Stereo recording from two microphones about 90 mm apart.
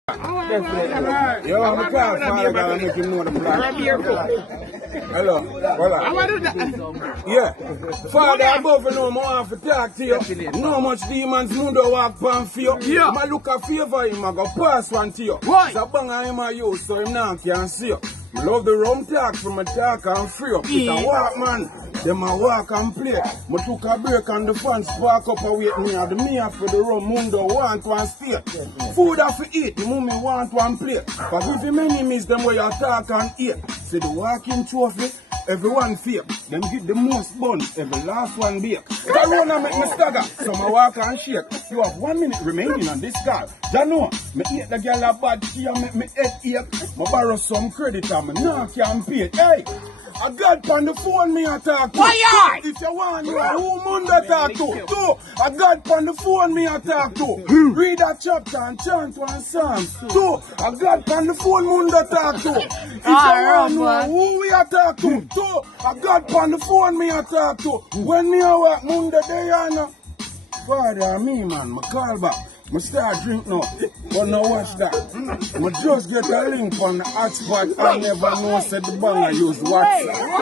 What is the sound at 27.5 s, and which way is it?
Music, 45° right (ahead or behind).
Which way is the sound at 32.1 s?
40° right (ahead or behind).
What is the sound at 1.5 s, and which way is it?
Speech, 35° right (ahead or behind).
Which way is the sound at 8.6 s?
35° right (ahead or behind).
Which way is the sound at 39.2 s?
35° right (ahead or behind).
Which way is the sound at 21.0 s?
35° right (ahead or behind).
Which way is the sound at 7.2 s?
35° right (ahead or behind).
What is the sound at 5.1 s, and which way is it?
Speech, 40° right (ahead or behind).